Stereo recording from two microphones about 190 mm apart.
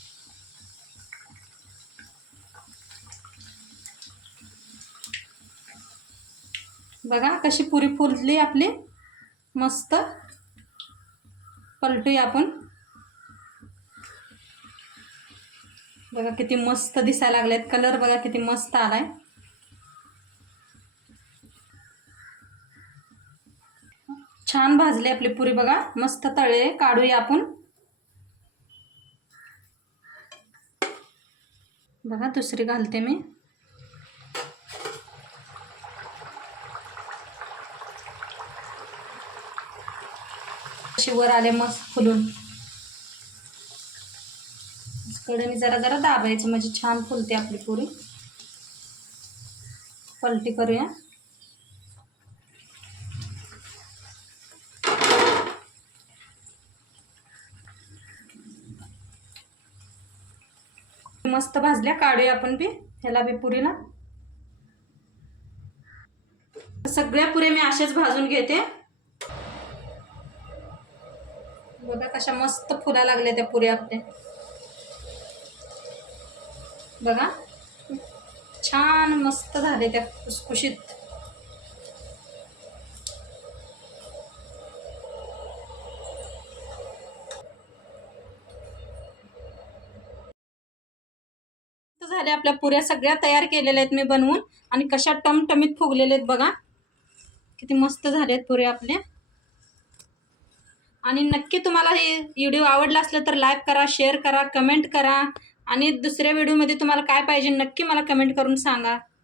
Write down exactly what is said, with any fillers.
बघा कशी पुरी फुलली आपली मस्त. पलटूया आपण. बघा किती मस्त दिसायला लागलेत. कलर बघा किती मस्त आलाय. छान भाजली आपली पुरी बघा. मस्त तळले. काढूया आपण. बघा दुसरी घालते मी. वर आले मस्त फुलून. कडेने जरा जरा दाबायचं म्हणजे छान फुलते आपली पुरी. पलटी करूया. मस्त भाजल्या. काढूया आपण बी ह्याला बी पुरीला. सगळ्या पुऱ्या मी अशाच भाजून घेते. बघा कशा मस्त फुला लागल्या त्या पुऱ्या आपल्या. बघा छान मस्त झाले त्या खुसखुशीत. झाल्या आपल्या पुऱ्या सगळ्या तयार केलेल्या आहेत मी बनवून. आणि कशा टमटमीत फुगलेले आहेत बघा. किती मस्त झालेत पुऱ्या आपल्या. आणि नक्की तुम्हाला हे व्हिडिओ आवडला असलं तर लाईक करा, शेअर करा, कमेंट करा. आणि दुसऱ्या व्हिडिओमध्ये तुम्हाला काय पाहिजे नक्की मला कमेंट करून सांगा.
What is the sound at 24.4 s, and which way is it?
A woman's voice, 55° right (ahead or behind).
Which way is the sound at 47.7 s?
25° right (ahead or behind).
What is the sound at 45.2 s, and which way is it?
A woman's voice, 50° right (ahead or behind).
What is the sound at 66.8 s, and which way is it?
A woman's voice, 55° right (ahead or behind).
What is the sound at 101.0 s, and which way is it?
Speech, 35° left (ahead or behind).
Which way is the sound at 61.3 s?
55° right (ahead or behind).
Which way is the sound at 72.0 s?
60° right (ahead or behind).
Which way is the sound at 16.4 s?
55° right (ahead or behind).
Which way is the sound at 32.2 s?
60° right (ahead or behind).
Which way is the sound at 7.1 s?
55° right (ahead or behind).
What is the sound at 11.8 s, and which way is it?
A woman's voice, 55° right (ahead or behind).